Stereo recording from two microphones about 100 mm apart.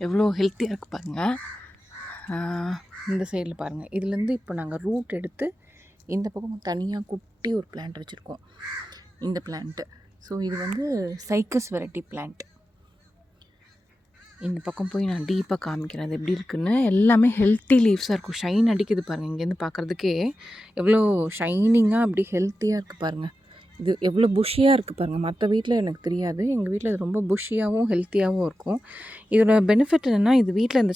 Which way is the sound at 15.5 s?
Centre (ahead or behind).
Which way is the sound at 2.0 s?
15° left (ahead or behind).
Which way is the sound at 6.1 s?
35° right (ahead or behind).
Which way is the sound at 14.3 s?
5° right (ahead or behind).